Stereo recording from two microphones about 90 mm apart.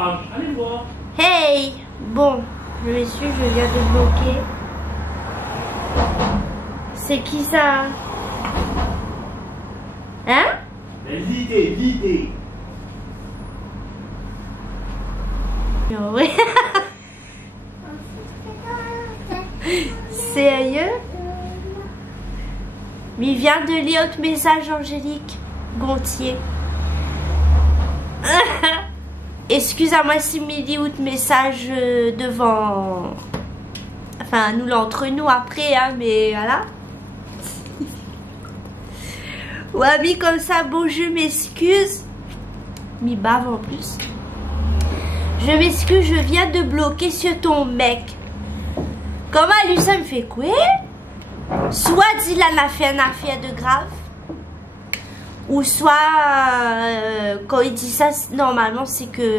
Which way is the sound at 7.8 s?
20° left (ahead or behind).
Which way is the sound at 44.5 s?
20° left (ahead or behind).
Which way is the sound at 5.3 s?
20° left (ahead or behind).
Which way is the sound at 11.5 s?
20° right (ahead or behind).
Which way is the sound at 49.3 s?
15° right (ahead or behind).